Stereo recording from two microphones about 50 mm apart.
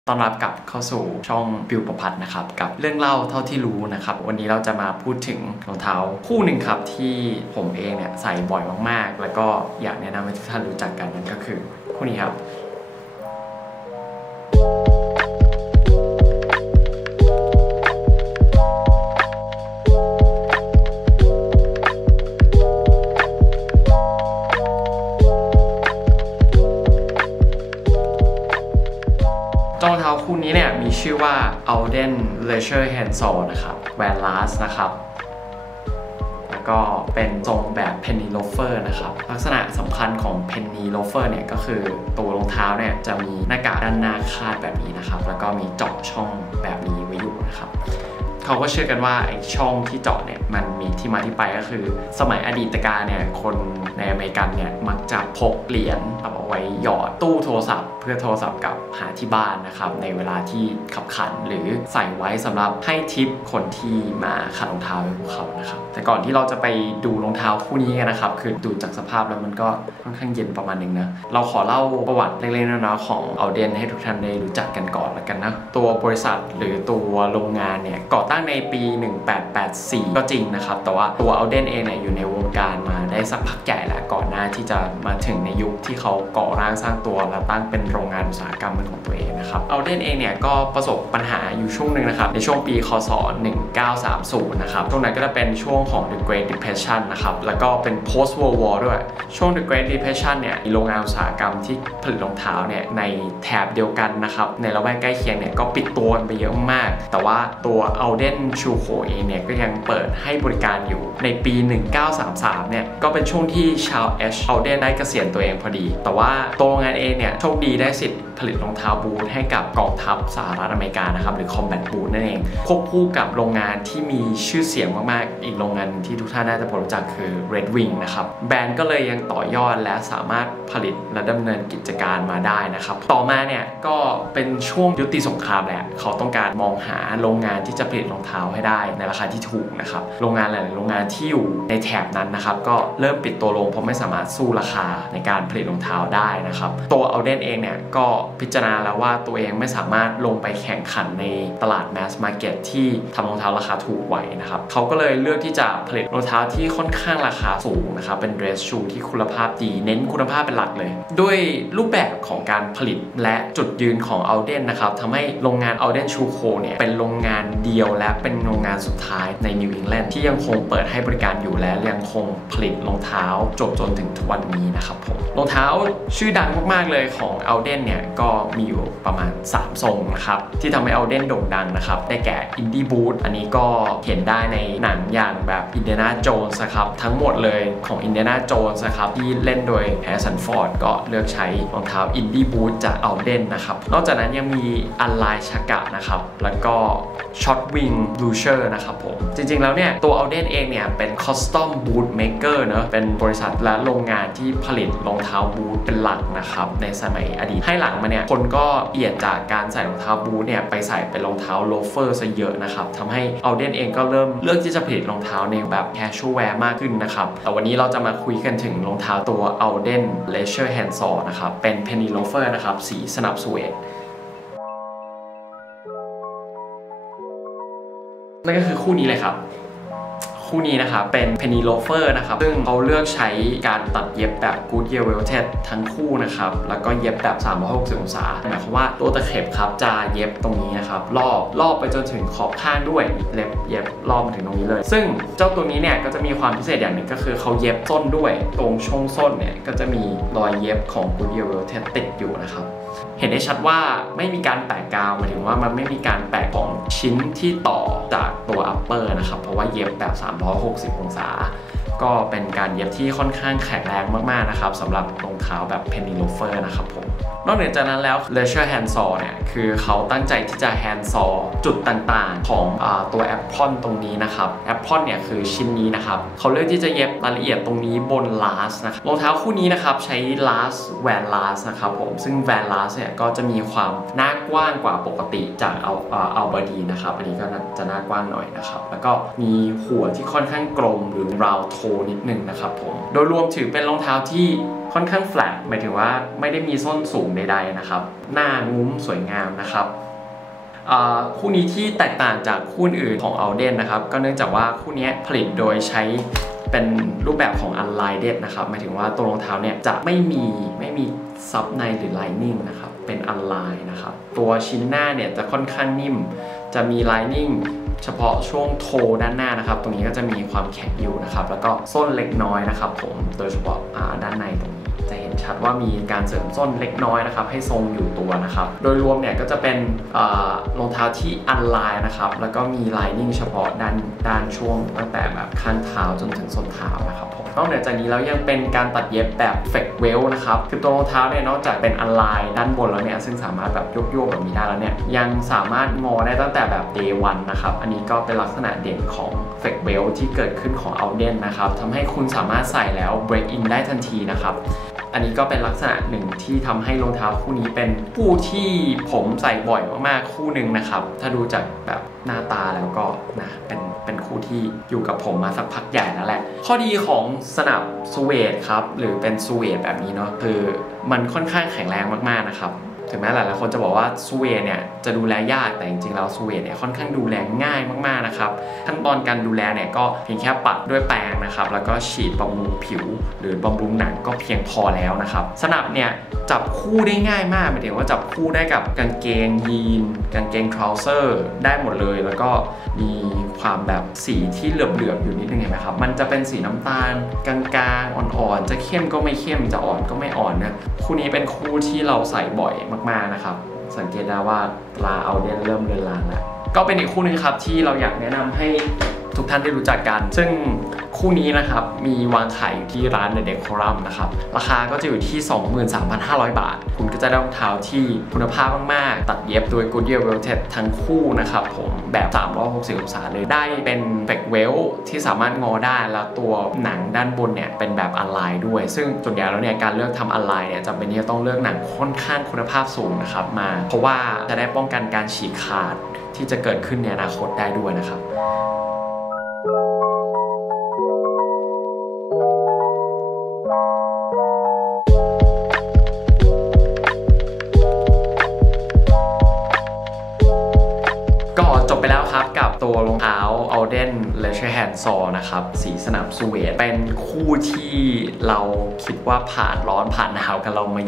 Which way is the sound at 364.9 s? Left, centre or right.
Centre.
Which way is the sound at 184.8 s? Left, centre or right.
Centre.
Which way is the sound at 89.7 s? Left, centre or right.
Centre.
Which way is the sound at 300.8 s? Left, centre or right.
Centre.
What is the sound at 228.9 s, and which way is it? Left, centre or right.
Speech, centre.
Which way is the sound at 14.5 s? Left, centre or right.
Centre.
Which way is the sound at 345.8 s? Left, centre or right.
Centre.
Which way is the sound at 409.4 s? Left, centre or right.
Centre.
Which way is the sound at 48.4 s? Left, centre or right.
Centre.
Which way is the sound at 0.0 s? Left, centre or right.
Centre.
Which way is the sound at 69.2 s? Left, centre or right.
Centre.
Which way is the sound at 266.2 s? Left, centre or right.
Centre.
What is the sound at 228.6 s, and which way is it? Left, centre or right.
Speech, centre.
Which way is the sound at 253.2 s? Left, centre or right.
Centre.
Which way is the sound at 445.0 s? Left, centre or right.
Centre.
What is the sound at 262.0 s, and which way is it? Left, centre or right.
Speech, centre.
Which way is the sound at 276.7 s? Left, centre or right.
Centre.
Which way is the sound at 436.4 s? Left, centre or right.
Centre.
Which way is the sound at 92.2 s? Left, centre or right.
Centre.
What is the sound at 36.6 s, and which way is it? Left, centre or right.
Speech, centre.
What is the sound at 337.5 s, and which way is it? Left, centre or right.
Speech, centre.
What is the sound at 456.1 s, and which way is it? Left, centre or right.
Speech, centre.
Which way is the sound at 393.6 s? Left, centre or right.
Centre.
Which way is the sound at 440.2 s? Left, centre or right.
Left.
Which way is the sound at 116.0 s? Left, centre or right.
Centre.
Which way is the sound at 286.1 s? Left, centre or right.
Left.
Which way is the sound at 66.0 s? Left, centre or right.
Centre.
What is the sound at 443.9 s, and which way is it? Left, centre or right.
Keyboard, left.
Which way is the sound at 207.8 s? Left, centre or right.
Centre.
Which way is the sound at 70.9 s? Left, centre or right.
Centre.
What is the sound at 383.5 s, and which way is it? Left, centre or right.
Speech, centre.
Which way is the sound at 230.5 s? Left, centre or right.
Centre.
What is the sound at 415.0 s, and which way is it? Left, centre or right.
Speech, centre.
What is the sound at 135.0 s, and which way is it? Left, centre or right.
Speech, centre.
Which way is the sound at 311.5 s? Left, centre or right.
Centre.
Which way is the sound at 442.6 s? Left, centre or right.
Left.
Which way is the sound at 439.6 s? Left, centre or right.
Left.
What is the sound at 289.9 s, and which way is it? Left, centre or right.
Speech, centre.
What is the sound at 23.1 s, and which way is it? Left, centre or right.
Music, centre.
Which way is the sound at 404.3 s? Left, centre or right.
Centre.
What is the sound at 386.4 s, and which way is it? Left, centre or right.
Speech, centre.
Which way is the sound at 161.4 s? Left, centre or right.
Centre.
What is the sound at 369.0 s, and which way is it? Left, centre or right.
Speech, centre.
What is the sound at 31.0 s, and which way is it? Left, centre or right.
Speech, centre.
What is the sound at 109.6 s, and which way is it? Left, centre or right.
Speech, centre.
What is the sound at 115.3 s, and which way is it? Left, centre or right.
Music, centre.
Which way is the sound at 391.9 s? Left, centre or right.
Centre.